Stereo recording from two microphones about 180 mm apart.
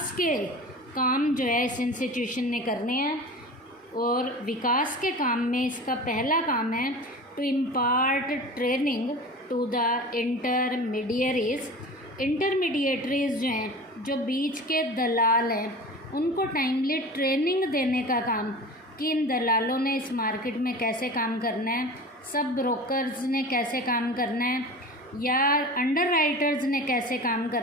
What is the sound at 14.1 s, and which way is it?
A woman's voice, 50° left (ahead or behind).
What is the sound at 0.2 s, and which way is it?
A woman's voice, 50° left (ahead or behind).